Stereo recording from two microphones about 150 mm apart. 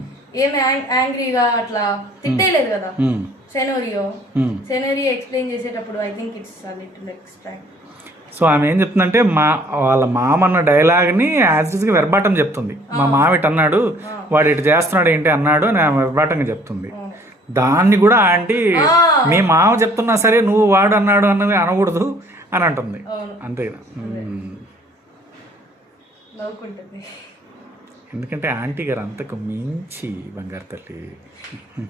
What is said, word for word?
ఏమి యాంగ్రీగా అట్లా తిట్టేలేదు కదా. సెనోరియో సెనోరియో ఎక్స్ప్లెయిన్ చేసేటప్పుడు I think it's a little extract. So ఆమె ఏం చెప్తుందంటే మా వాళ్ళ మామ అన్న డైలాగ్ని యాజ్ ఇట్ గా వెర్బాటం చెప్తుంది. మా మామిటి అన్నాడు, వాడు ఇటు చేస్తున్నాడు ఏంటి అన్నాడు అని ఆమె వెర్బాటంగా చెప్తుంది. దాన్ని కూడా ఆంటీ మీ మామ చెప్తున్నా సరే నువ్వు వాడు అన్నాడు అన్నది అనకూడదు అని అంటుంది. అంతే కదా, ఎందుకంటే ఆంటీ గారు అంతకు మించి బంగారు తల్లి.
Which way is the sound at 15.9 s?
15° right (ahead or behind).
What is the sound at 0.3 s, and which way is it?
A woman's voice, 25° left (ahead or behind).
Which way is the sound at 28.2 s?
15° right (ahead or behind).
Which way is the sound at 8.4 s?
10° right (ahead or behind).